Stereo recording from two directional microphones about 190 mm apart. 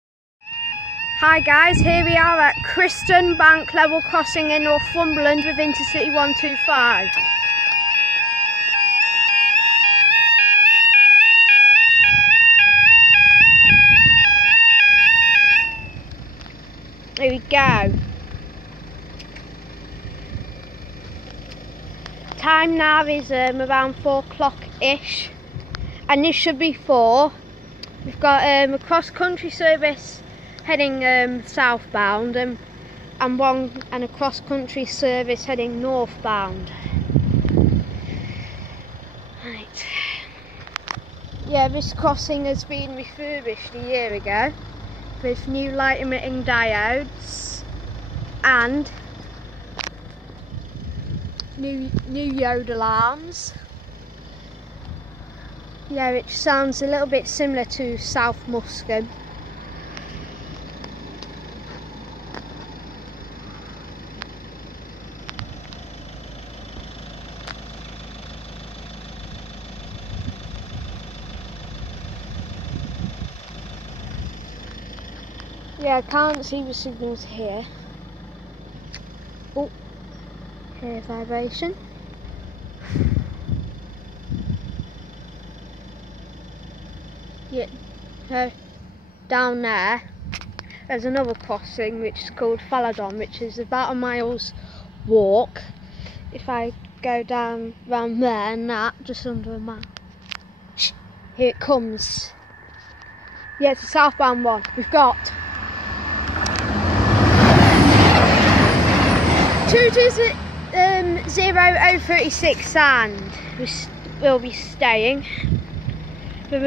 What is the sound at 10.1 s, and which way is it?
Music, 15° right (ahead or behind).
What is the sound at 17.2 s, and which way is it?
Speech, 5° right (ahead or behind).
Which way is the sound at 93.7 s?
Centre (ahead or behind).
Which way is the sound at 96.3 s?
5° right (ahead or behind).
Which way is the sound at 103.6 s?
10° right (ahead or behind).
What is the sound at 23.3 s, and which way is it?
A woman's voice, 5° right (ahead or behind).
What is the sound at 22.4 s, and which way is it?
Speech, 5° right (ahead or behind).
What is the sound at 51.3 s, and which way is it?
A woman's voice, 20° right (ahead or behind).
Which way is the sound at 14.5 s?
10° left (ahead or behind).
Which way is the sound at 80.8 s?
15° right (ahead or behind).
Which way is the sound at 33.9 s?
5° left (ahead or behind).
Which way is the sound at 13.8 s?
40° right (ahead or behind).